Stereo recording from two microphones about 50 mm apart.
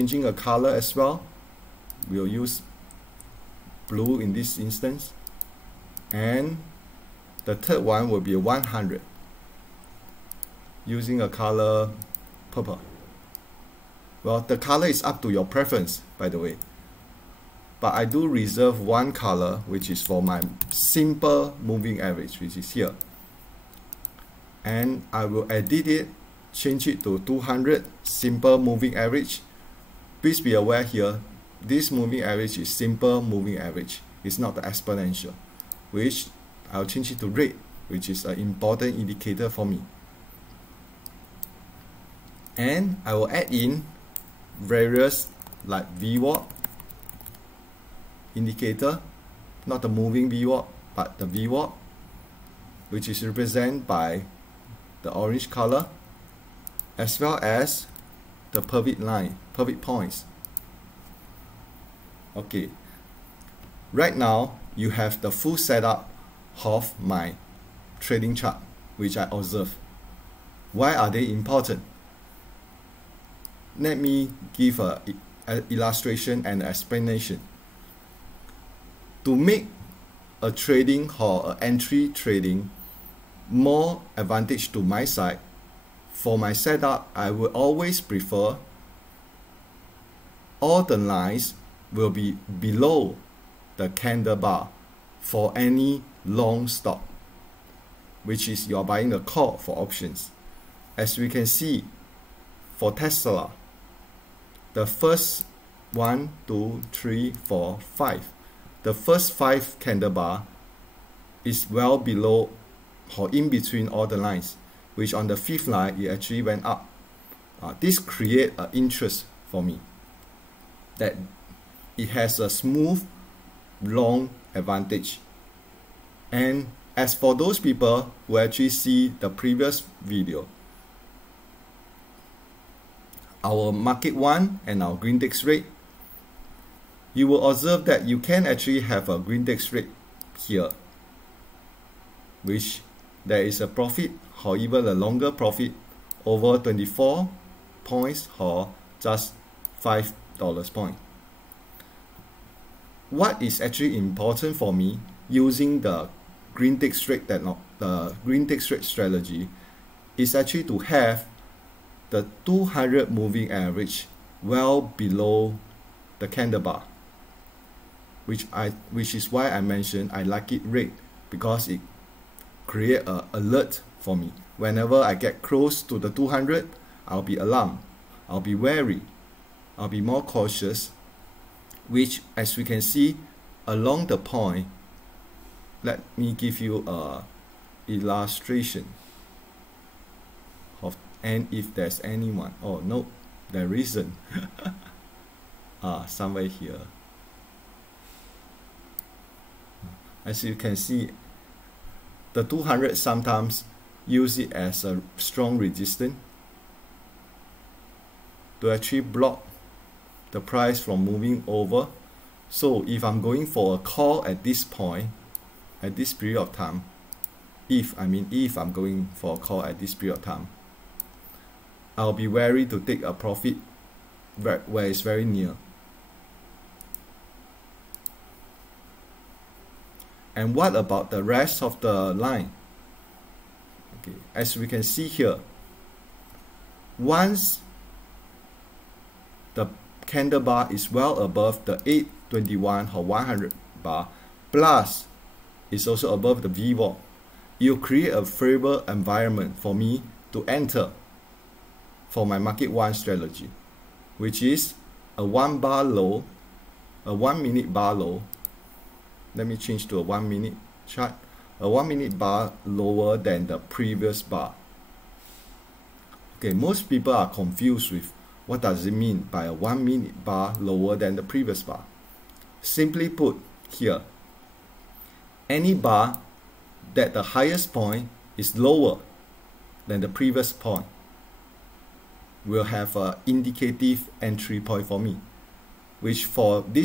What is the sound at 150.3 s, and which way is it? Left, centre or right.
Speech, centre.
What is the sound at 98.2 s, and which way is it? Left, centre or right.
Speech, centre.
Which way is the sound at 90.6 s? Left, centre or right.
Centre.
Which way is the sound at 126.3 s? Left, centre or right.
Centre.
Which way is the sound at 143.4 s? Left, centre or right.
Centre.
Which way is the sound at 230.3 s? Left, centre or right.
Centre.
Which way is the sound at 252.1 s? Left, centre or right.
Centre.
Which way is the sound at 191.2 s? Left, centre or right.
Centre.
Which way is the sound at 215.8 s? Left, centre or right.
Centre.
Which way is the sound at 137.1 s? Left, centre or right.
Centre.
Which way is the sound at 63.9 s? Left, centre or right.
Centre.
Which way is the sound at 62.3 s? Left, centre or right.
Centre.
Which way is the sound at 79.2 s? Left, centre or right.
Centre.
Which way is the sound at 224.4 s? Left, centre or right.
Centre.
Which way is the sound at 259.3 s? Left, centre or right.
Centre.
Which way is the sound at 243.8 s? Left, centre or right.
Left.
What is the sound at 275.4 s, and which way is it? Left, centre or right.
Speech, centre.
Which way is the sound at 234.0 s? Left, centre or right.
Centre.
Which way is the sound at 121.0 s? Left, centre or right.
Centre.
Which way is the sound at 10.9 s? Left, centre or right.
Centre.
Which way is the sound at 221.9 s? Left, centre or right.
Centre.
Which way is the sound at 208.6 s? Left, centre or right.
Centre.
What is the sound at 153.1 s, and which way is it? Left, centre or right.
Speech, centre.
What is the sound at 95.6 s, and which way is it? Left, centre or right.
Speech, centre.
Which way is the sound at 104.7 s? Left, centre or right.
Centre.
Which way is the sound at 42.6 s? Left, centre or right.
Centre.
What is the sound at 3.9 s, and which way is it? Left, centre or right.
Speech, centre.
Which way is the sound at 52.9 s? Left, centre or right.
Centre.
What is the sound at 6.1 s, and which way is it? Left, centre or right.
Speech, centre.